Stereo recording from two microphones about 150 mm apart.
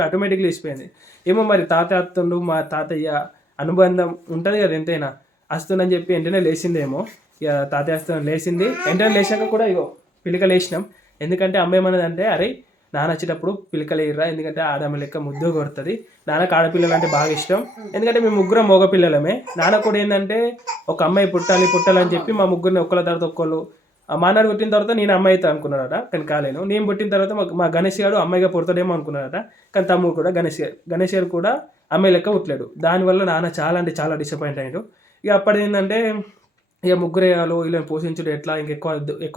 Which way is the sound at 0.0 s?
20° left (ahead or behind).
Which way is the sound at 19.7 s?
20° left (ahead or behind).